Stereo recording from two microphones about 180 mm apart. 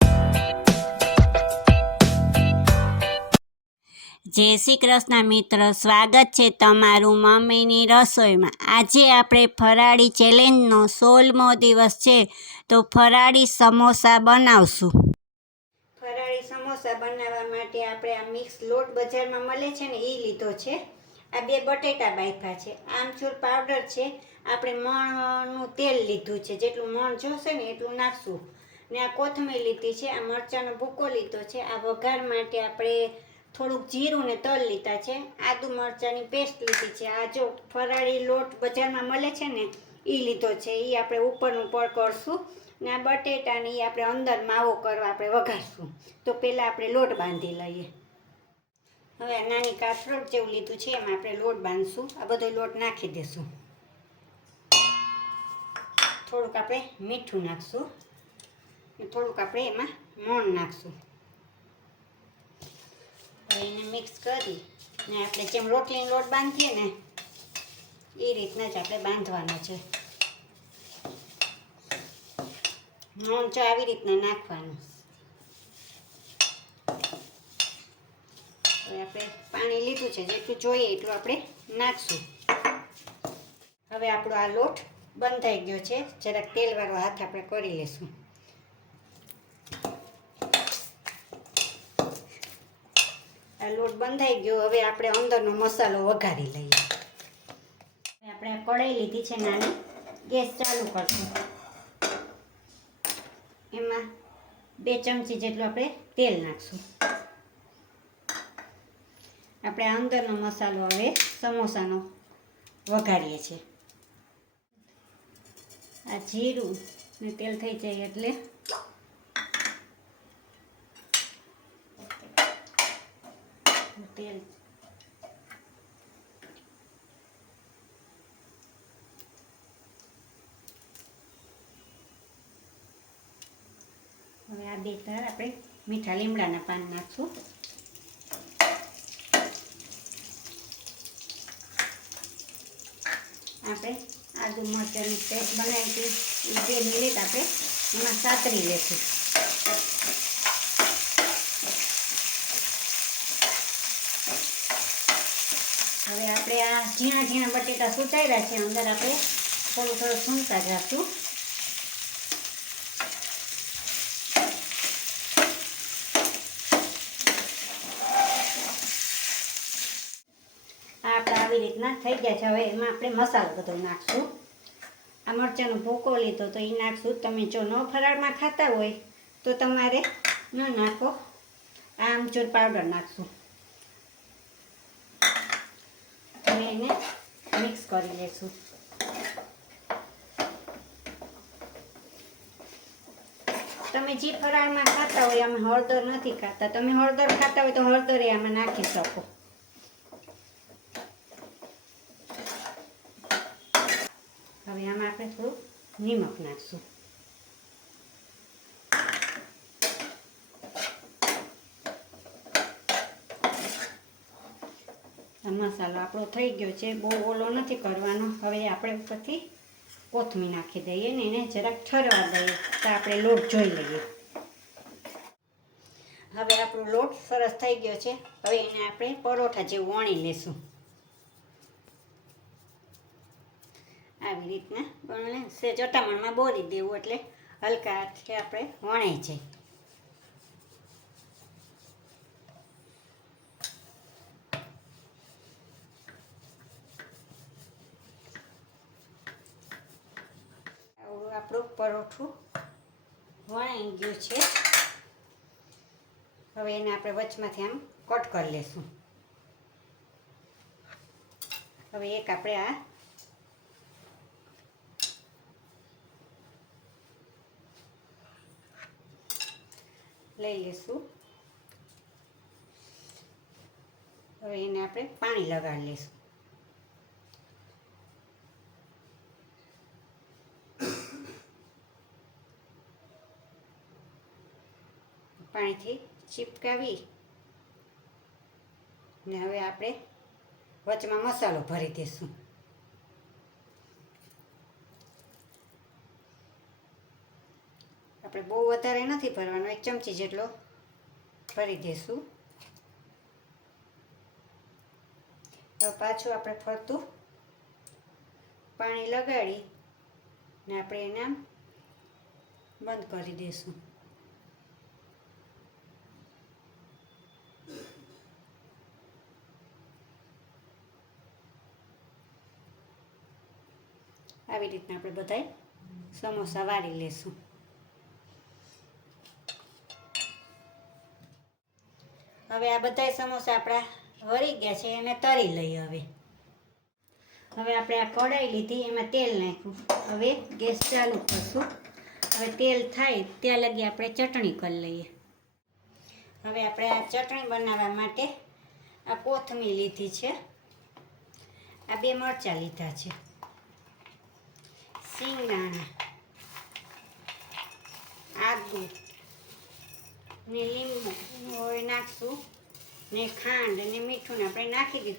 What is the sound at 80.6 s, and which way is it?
A woman's voice, 60° left (ahead or behind).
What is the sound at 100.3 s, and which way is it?
Speech, 40° right (ahead or behind).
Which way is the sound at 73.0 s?
70° left (ahead or behind).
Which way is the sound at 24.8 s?
50° left (ahead or behind).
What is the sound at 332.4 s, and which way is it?
A woman's voice, 65° left (ahead or behind).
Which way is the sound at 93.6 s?
55° left (ahead or behind).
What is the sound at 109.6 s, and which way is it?
Speech, 65° right (ahead or behind).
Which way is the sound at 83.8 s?
60° left (ahead or behind).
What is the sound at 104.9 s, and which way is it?
A woman's voice, 50° right (ahead or behind).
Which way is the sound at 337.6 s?
50° right (ahead or behind).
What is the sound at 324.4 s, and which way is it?
A woman's voice, 55° left (ahead or behind).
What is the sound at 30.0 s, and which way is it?
A woman's voice, 45° left (ahead or behind).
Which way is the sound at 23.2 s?
55° left (ahead or behind).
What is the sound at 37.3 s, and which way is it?
A woman's voice, 50° left (ahead or behind).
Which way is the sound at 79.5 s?
60° left (ahead or behind).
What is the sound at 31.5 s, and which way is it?
A woman's voice, 50° left (ahead or behind).